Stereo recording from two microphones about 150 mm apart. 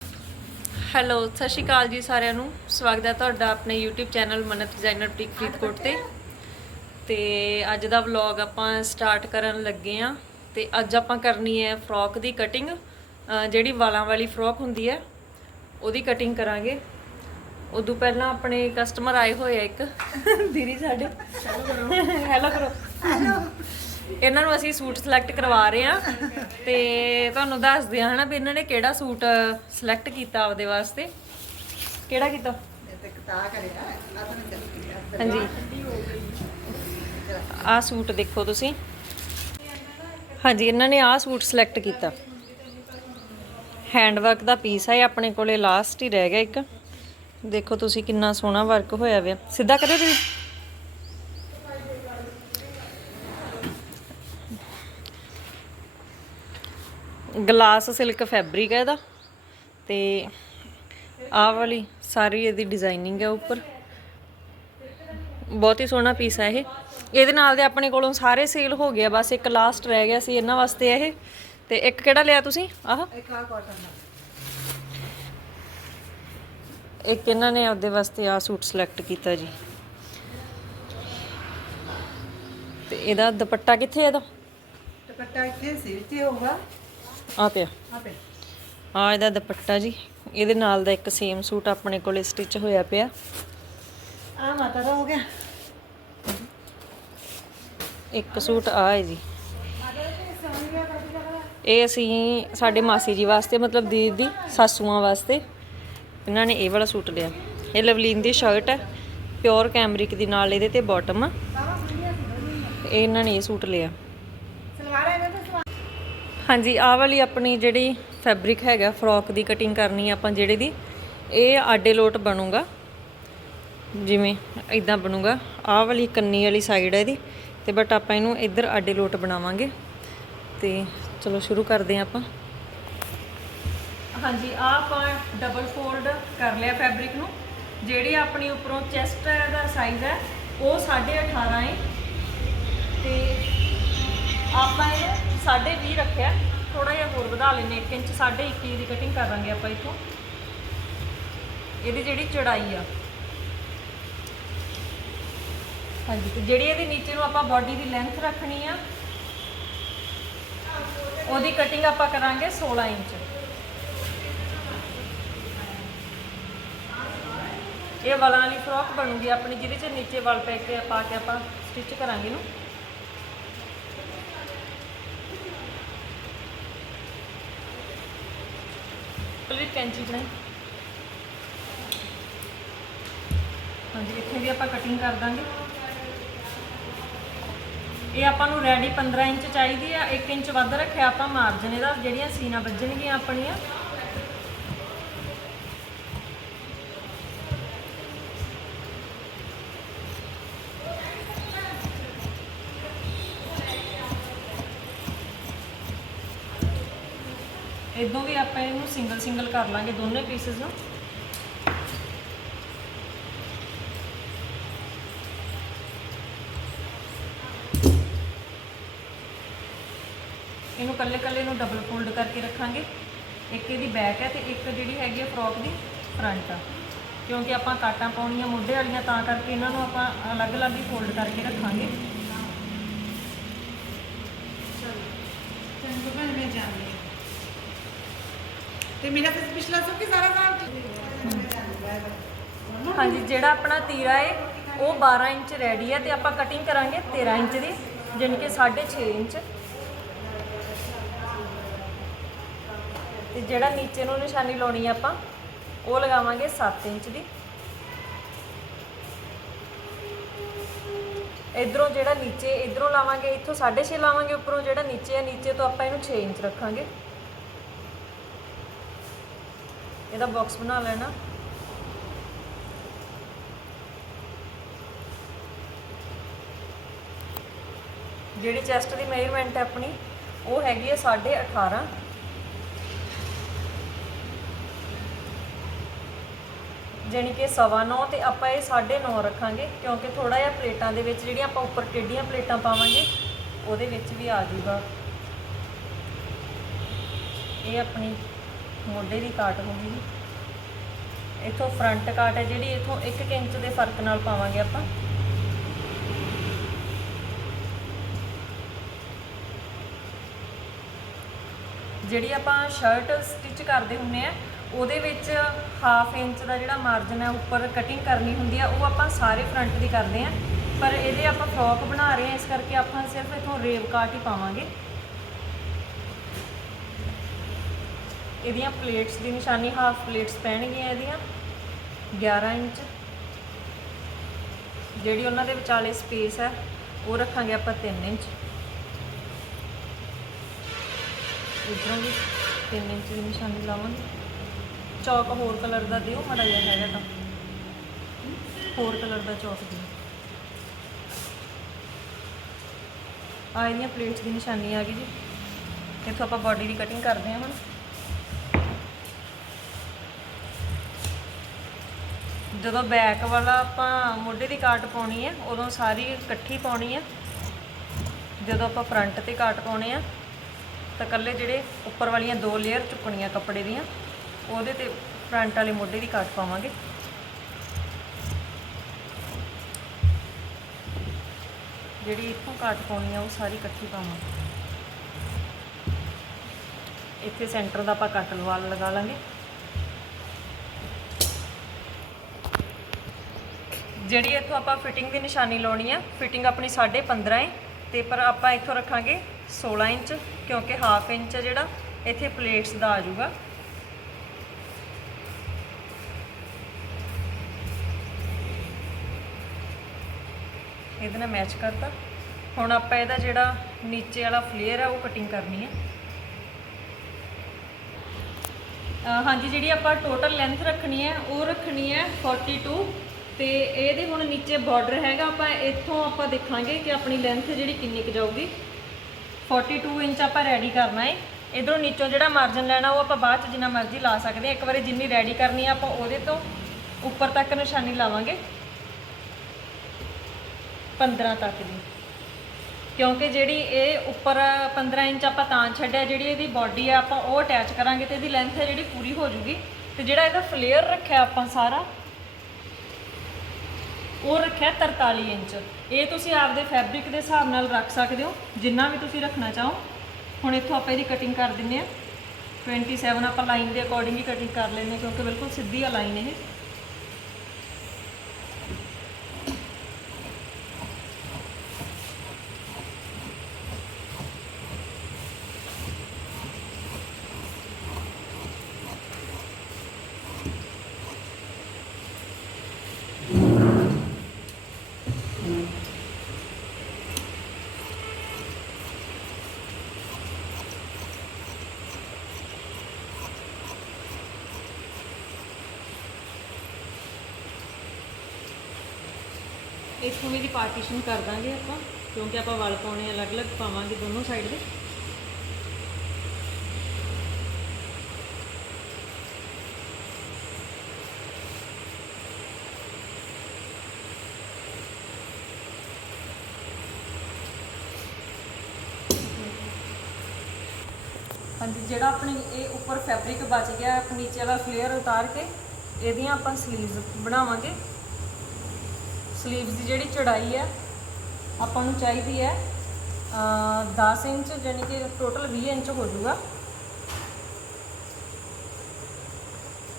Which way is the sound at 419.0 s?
Centre (ahead or behind).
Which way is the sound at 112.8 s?
20° left (ahead or behind).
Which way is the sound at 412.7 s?
Centre (ahead or behind).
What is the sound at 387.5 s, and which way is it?
Speech, 10° right (ahead or behind).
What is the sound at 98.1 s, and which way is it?
A woman's voice, 20° left (ahead or behind).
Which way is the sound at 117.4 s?
15° left (ahead or behind).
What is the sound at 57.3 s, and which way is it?
A woman's voice, 15° left (ahead or behind).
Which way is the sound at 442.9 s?
10° left (ahead or behind).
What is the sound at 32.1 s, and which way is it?
A woman's voice, centre (ahead or behind).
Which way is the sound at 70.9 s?
15° left (ahead or behind).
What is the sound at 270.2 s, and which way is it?
A woman's voice, centre (ahead or behind).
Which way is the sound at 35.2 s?
Centre (ahead or behind).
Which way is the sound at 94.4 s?
50° right (ahead or behind).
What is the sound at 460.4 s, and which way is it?
A woman's voice, 10° left (ahead or behind).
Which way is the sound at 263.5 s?
5° left (ahead or behind).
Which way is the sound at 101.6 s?
5° left (ahead or behind).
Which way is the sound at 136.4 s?
Centre (ahead or behind).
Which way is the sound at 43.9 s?
10° left (ahead or behind).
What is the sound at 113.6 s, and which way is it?
Speech, 10° left (ahead or behind).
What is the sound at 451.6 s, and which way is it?
A woman's voice, centre (ahead or behind).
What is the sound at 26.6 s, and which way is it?
A woman's voice, centre (ahead or behind).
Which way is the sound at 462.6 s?
10° left (ahead or behind).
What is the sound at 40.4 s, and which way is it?
A woman's voice, 15° left (ahead or behind).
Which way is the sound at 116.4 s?
15° left (ahead or behind).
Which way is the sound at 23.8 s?
20° right (ahead or behind).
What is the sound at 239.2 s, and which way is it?
A woman's voice, 90° left.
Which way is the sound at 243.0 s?
5° right (ahead or behind).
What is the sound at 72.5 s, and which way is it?
A woman's voice, 25° left (ahead or behind).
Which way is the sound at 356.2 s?
5° left (ahead or behind).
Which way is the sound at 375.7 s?
Centre (ahead or behind).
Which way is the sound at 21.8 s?
10° right (ahead or behind).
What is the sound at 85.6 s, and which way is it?
A woman's voice, 90° left.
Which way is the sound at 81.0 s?
25° left (ahead or behind).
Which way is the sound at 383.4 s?
10° right (ahead or behind).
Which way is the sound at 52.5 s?
25° left (ahead or behind).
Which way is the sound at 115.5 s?
70° right (ahead or behind).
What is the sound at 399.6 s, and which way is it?
A woman's voice, 15° left (ahead or behind).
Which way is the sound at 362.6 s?
Centre (ahead or behind).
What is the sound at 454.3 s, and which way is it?
Speech, 10° right (ahead or behind).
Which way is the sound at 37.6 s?
5° left (ahead or behind).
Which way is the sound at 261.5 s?
Centre (ahead or behind).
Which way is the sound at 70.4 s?
30° left (ahead or behind).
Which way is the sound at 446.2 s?
Centre (ahead or behind).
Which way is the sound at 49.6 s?
15° left (ahead or behind).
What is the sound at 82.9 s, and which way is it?
A woman's voice, 20° left (ahead or behind).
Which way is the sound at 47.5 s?
Centre (ahead or behind).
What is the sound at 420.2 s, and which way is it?
A woman's voice, 5° left (ahead or behind).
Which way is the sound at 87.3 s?
25° left (ahead or behind).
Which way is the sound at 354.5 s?
5° left (ahead or behind).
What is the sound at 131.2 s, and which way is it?
Speech, 30° left (ahead or behind).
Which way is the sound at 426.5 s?
5° left (ahead or behind).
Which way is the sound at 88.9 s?
Centre (ahead or behind).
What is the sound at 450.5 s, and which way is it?
A woman's voice, 20° left (ahead or behind).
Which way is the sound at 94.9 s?
50° right (ahead or behind).